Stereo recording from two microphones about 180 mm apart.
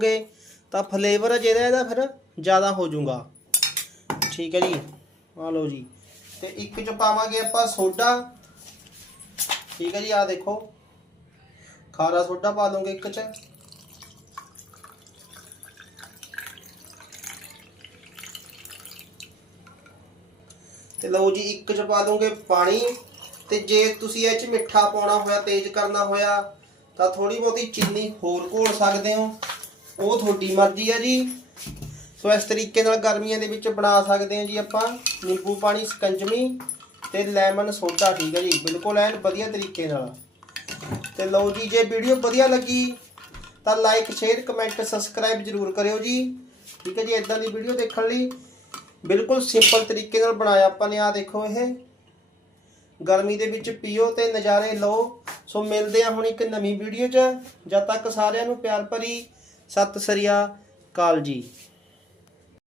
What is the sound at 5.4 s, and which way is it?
Speech, 10° left (ahead or behind).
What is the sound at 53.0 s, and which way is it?
Speech, 20° left (ahead or behind).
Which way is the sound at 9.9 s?
25° left (ahead or behind).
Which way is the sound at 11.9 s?
20° left (ahead or behind).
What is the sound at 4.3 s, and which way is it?
Speech, centre (ahead or behind).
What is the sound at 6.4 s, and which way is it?
Speech, 30° left (ahead or behind).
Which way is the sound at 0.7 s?
Centre (ahead or behind).